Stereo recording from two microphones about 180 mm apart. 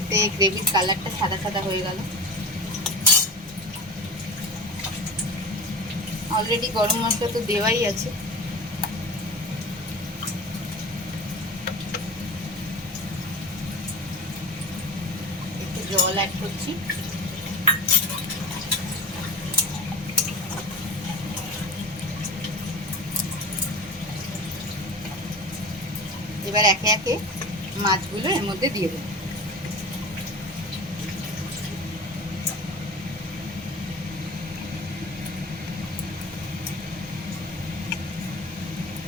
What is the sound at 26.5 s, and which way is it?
Speech, 20° right (ahead or behind).